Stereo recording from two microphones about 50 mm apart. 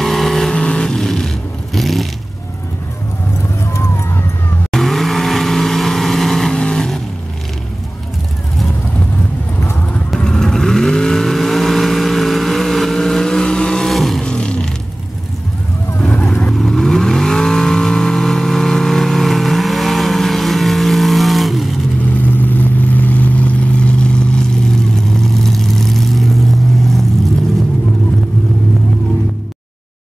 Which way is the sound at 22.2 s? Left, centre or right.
Left.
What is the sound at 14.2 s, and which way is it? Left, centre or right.
Roar, centre.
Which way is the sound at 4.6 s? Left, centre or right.
Centre.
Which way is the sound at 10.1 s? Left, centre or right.
Centre.